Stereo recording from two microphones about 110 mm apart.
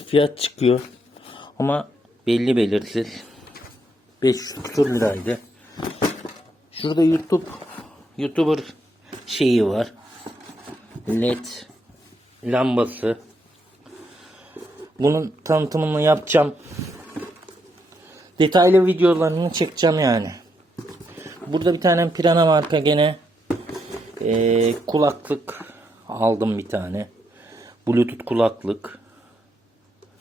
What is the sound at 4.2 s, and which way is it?
Speech, 35° left (ahead or behind).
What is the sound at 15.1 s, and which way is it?
Speech, 25° right (ahead or behind).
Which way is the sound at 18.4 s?
40° right (ahead or behind).